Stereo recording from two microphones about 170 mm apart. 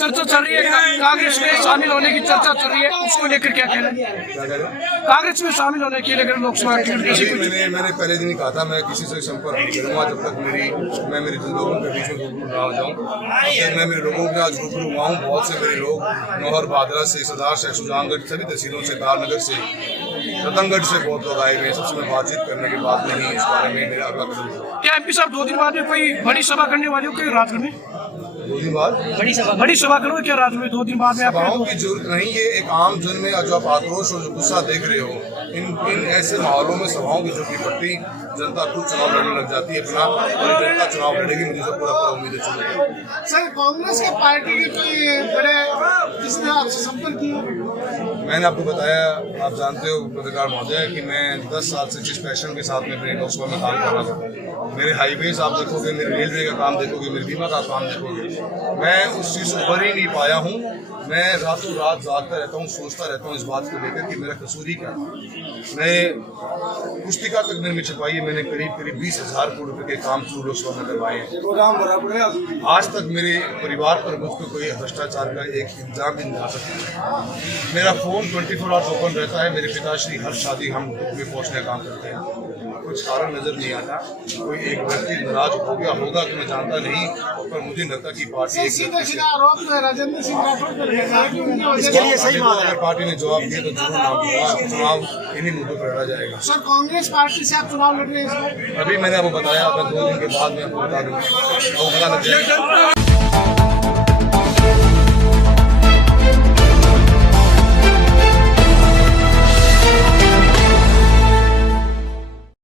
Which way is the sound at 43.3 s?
45° left (ahead or behind).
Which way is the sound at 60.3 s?
5° right (ahead or behind).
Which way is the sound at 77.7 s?
5° right (ahead or behind).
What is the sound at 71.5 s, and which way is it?
A man's voice, 90° right.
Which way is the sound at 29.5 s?
10° left (ahead or behind).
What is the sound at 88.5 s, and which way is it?
Speech, 45° left (ahead or behind).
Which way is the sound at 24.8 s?
5° left (ahead or behind).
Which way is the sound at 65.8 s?
5° right (ahead or behind).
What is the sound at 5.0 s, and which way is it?
A man's voice, 10° left (ahead or behind).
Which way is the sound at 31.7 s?
10° right (ahead or behind).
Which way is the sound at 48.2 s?
Centre (ahead or behind).